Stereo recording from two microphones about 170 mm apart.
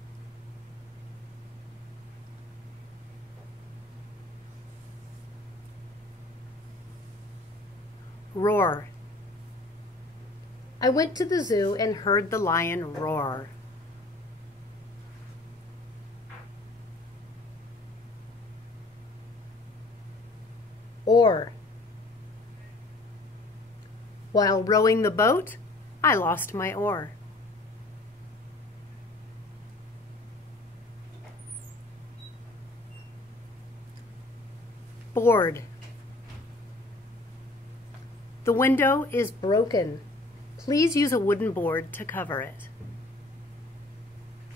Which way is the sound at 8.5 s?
15° left (ahead or behind).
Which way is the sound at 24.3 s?
20° left (ahead or behind).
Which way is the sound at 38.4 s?
15° left (ahead or behind).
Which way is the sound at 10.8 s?
20° left (ahead or behind).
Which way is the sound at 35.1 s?
15° left (ahead or behind).